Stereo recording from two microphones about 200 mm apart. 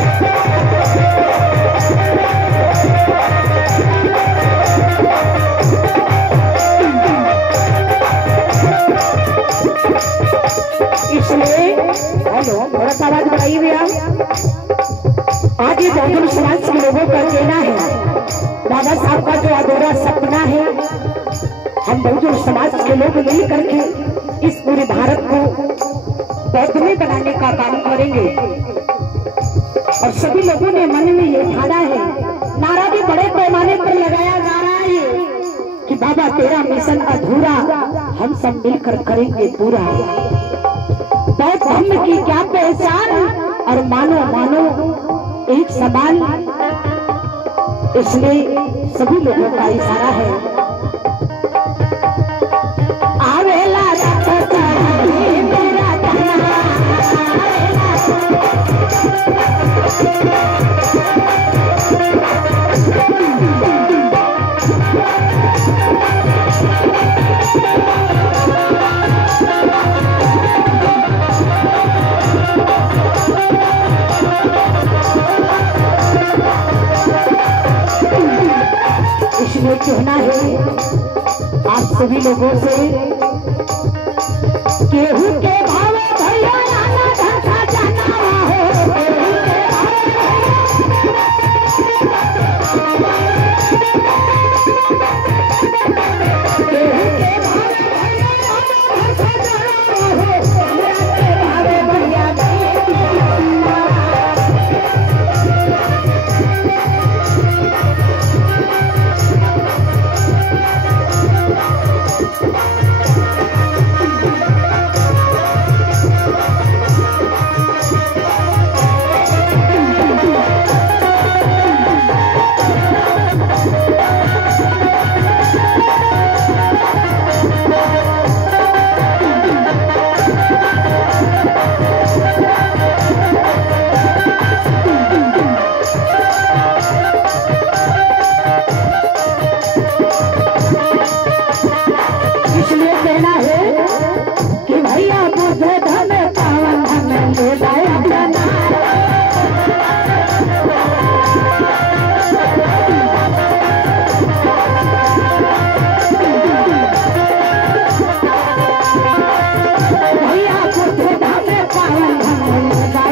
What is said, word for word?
आवाज बढ़ाइए भैया। आज ये बहुजन समाज के लोगों का कहना है, बाबा साहब का जो अधूरा सपना है, हम बहुजन समाज के लोग मिल करके इस पूरे भारत को बौद्ध में बनाने का काम करेंगे। और सभी लोगों ने मन में ये ठाना है, नारा भी बड़े पैमाने पर लगाया जा रहा है कि बाबा तेरा मिशन अधूरा हम सब मिलकर करेंगे पूरा। बौद्ध धर्म की क्या पहचान, और मानो मानो एक समान, इसलिए सभी लोगों का इशारा है। आवेला इसमें कहना है आप सभी लोगों से, केहू के भाव भैया आना धरता जाना हो, केहू के भाव भैया आना धरता जाना हो, के भाव भैया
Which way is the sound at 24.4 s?
20° right (ahead or behind).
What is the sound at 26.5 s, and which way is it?
Speech, 30° right (ahead or behind).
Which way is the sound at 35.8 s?
50° right (ahead or behind).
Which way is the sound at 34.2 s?
45° right (ahead or behind).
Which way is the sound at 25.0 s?
30° right (ahead or behind).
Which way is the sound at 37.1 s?
25° right (ahead or behind).